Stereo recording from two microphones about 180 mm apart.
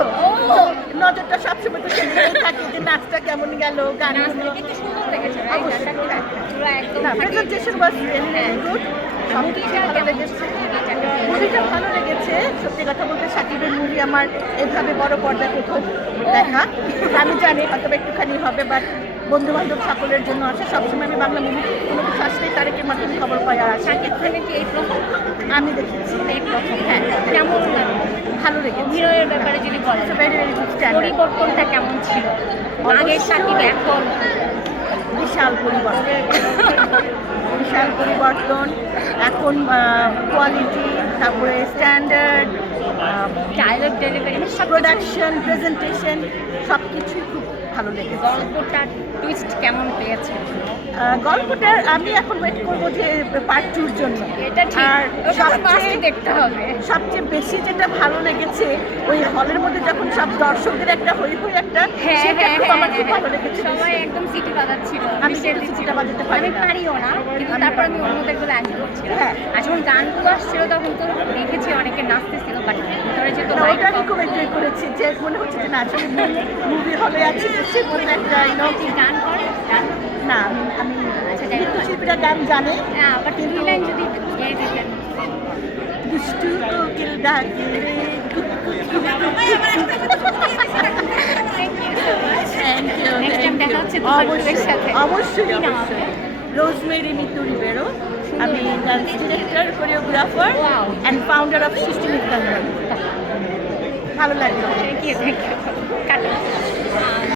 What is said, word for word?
নজরটা সবসময় তো সেদিকেই থাকে যে নাচটা কেমন গেল, গান কিন্তু সুন্দর লেগেছে। Presentation was really really good, সব কিছু ভালো লেগেছে। মুভিটা ভালো লেগেছে। সত্যি কথা বলতে শাকিবের মুভি আমার এভাবে বড় পর্দায় প্রথম দেখা। আমি জানি হয়তো একটুখানি হবে, বাট বন্ধু বান্ধব সকলের জন্য আসে। সবসময় আমি বাংলা মুভি কোনো কিছু আসলেই তারেকের মাধ্যমে খবর পাই। আর শাকিব খানের কি এই প্রথম আমি দেখেছি? এই প্রথম। হ্যাঁ, কেমন ভালো লেগেছে। অভিনয়ের ব্যাপারে যদি বলেন, ভেরি ভেরি গুড স্ট্যান্ড। পরিবর্তনটা কেমন ছিল? আগে শাকিব এখন বিশাল পরিবর্তন, বিশাল পরিবর্তন। এখন কোয়ালিটি, তারপরে standard, dialogue delivery, production, presentation সব কিছুই খুব ভালো লেগেছে। গল্পটার টুইস্ট কেমন পেয়েছে? গল্পটার আমি এখন ওয়েট করবো যে পার্ট টুর জন্য। এটা ঠিক, আর সবচেয়ে দেখতে হবে। সবচেয়ে বেশি যেটা ভালো লেগেছে ওই হলের মধ্যে যখন সব দর্শকদের একটা হই হই একটা, সেটা খুব আমার খুব ভালো লেগেছে। সবাই একদম সিটি বাজাচ্ছিল, আমি সিটিটা বাজাতে পারি আমি পারিও না, কিন্তু তারপর আমি অন্যদেরগুলো এনজয় করছিলাম। হ্যাঁ, আর যখন গানগুলো আসছিল তখন তো দেখেছি অনেকে নাচতেছিল, বাট ভিতরে যে তো ওইটা আমি খুব এনজয় করেছি, যে মনে হচ্ছে যে নাচ মুভি হলে আছে সে মনে একটা কি গান করে গান না আমি নৃত্যশিল্পীরা গান জানে, বাট দুই লাইন যদি গেয়ে দিতেন। দুষ্টু কোকিল ডাকে রে, অবশ্যই রোজমেরি মিতু রিবেরো। আমি dance director, choreographer and founder of সৃষ্টি নৃত্যাঙ্গন। ভালো লাগলো। Thank you thank you.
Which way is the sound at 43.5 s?
50° left (ahead or behind).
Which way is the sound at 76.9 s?
15° left (ahead or behind).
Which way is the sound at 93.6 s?
40° left (ahead or behind).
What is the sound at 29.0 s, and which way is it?
Speech, 45° left (ahead or behind).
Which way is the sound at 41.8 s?
20° left (ahead or behind).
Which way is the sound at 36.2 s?
50° left (ahead or behind).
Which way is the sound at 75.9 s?
45° left (ahead or behind).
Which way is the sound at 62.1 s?
55° left (ahead or behind).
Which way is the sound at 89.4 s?
90° left.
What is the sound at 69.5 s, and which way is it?
A woman's voice, 55° left (ahead or behind).